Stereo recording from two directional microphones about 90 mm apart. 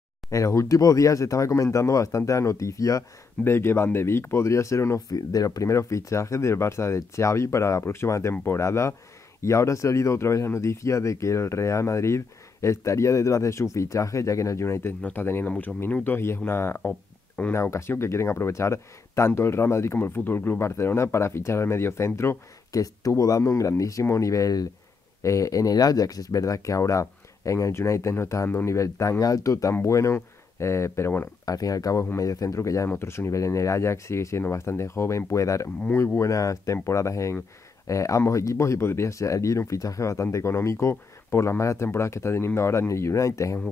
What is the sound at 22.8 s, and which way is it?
Speech, 40° left (ahead or behind).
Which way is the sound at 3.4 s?
30° left (ahead or behind).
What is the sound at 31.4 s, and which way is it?
Speech, 40° left (ahead or behind).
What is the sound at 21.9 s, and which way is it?
Speech, 30° left (ahead or behind).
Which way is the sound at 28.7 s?
35° left (ahead or behind).